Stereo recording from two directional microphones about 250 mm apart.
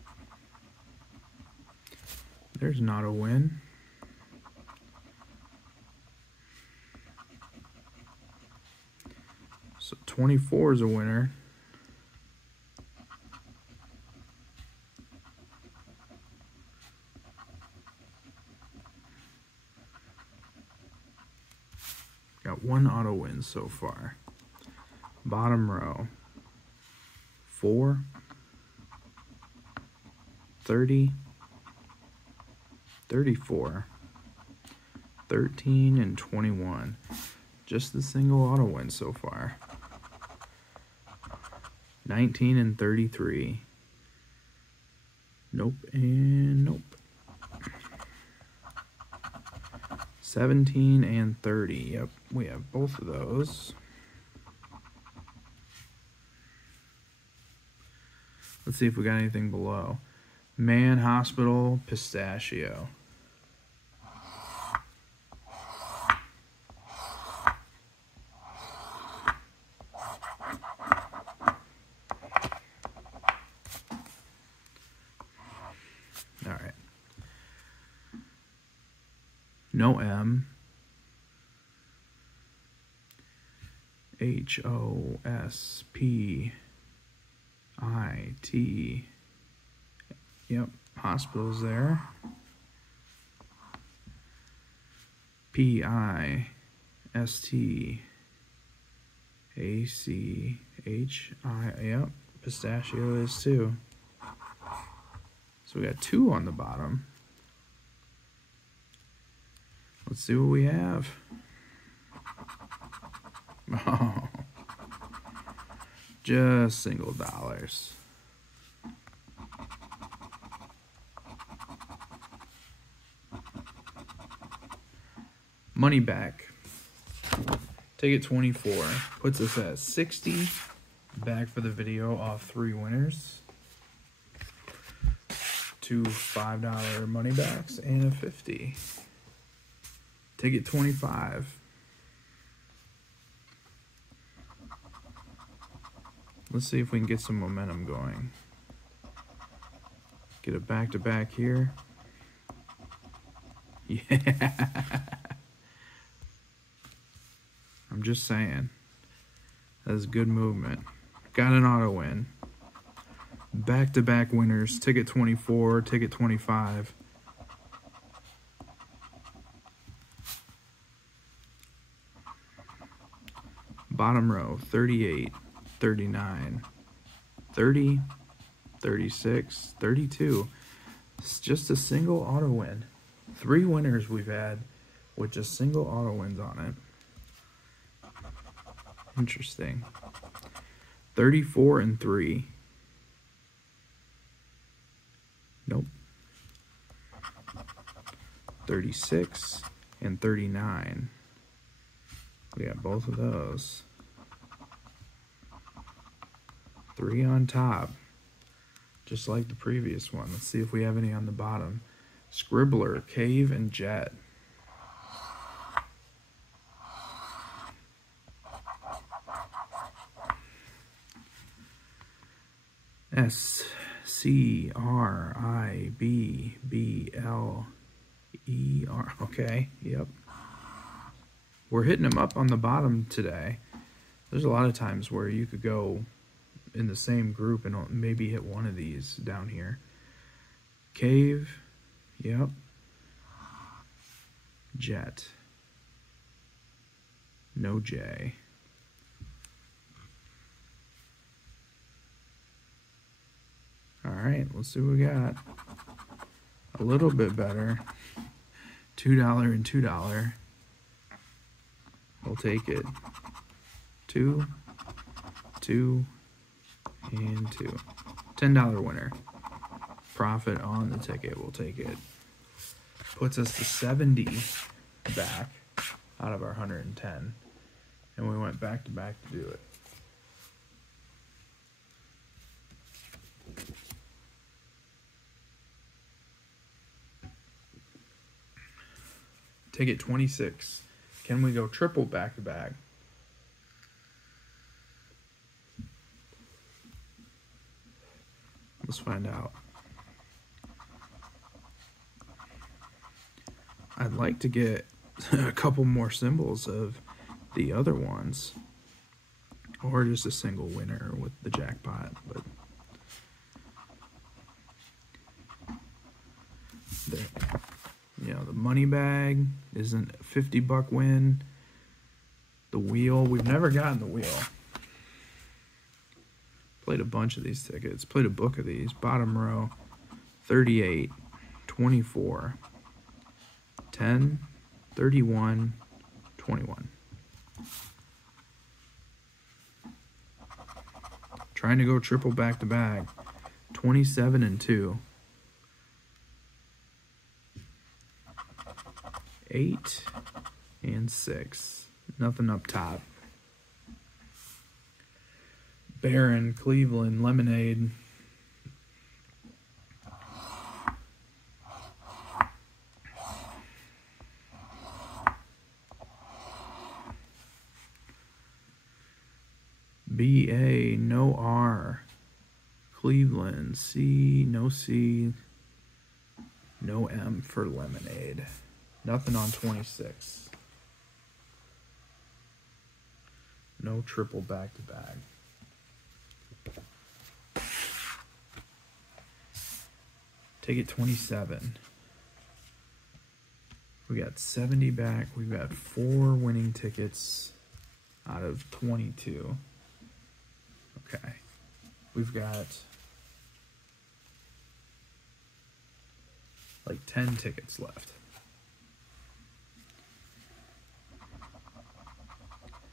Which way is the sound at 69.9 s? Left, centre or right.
Centre.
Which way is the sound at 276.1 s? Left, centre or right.
Centre.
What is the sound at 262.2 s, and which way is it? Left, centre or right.
Speech, centre.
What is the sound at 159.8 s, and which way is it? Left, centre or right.
Speech, centre.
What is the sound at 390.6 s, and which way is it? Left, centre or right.
Speech, centre.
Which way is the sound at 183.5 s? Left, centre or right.
Centre.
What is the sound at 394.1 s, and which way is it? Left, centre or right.
Speech, centre.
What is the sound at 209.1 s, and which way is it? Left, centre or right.
Speech, centre.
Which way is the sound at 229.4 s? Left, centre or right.
Centre.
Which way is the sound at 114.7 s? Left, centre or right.
Centre.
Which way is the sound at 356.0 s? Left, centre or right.
Centre.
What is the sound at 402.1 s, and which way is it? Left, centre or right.
Speech, centre.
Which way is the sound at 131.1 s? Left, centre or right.
Centre.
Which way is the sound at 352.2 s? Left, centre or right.
Centre.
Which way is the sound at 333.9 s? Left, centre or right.
Centre.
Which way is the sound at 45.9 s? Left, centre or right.
Centre.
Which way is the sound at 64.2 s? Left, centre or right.
Centre.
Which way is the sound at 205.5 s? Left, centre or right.
Centre.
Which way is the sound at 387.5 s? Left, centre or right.
Right.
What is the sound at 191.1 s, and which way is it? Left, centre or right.
Speech, centre.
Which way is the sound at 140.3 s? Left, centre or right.
Centre.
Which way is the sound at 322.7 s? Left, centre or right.
Centre.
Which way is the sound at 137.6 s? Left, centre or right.
Centre.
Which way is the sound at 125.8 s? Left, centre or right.
Centre.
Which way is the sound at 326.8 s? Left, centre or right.
Centre.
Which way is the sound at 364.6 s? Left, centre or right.
Centre.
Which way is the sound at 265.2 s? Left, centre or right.
Centre.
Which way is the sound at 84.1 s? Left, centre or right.
Centre.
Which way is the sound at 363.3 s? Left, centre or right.
Centre.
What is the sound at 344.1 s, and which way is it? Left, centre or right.
Speech, centre.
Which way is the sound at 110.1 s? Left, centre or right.
Centre.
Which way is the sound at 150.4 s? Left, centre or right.
Centre.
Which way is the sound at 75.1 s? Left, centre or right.
Centre.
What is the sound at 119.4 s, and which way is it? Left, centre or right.
Pant, centre.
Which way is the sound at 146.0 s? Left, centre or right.
Centre.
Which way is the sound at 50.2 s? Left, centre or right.
Centre.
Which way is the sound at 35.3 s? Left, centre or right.
Centre.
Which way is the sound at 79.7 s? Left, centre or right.
Centre.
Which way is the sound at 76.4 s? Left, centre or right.
Centre.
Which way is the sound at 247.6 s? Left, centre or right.
Centre.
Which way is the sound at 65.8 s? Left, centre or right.
Centre.